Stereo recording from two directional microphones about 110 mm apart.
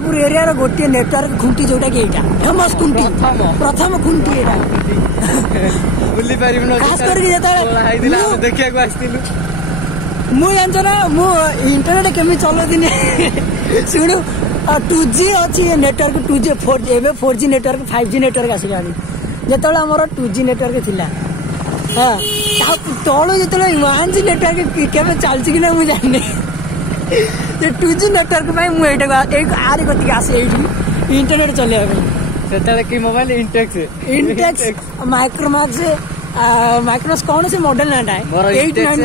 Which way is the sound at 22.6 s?
45° left (ahead or behind).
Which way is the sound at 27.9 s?
35° left (ahead or behind).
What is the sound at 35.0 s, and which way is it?
Speech, 45° left (ahead or behind).